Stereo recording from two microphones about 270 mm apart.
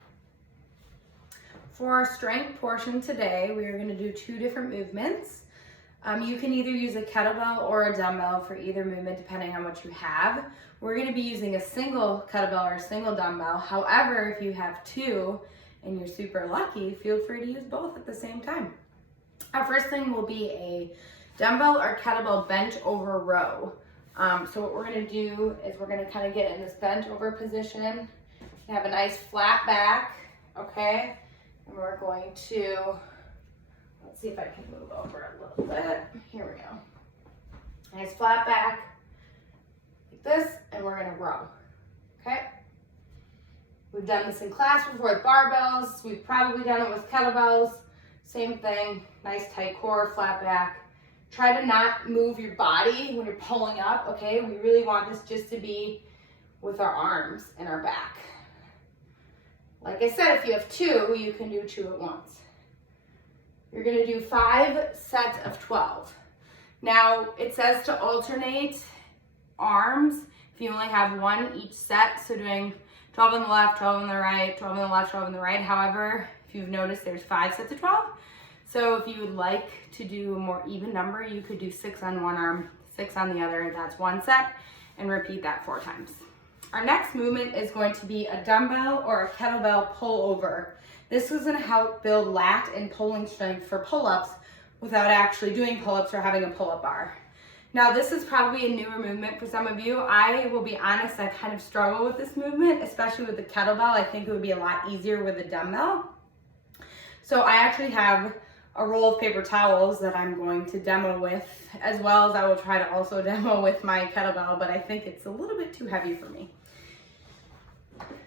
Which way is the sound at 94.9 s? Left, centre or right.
Centre.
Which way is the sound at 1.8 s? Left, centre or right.
Centre.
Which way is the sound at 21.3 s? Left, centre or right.
Centre.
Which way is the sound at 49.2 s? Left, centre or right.
Centre.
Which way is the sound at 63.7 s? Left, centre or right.
Centre.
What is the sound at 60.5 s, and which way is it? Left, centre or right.
A woman's voice, centre.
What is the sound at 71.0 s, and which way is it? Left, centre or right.
A woman's voice, centre.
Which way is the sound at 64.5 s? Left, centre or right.
Centre.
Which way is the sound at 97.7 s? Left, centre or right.
Centre.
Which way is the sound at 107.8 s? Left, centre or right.
Centre.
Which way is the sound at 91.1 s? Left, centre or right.
Centre.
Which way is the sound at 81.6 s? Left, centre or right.
Centre.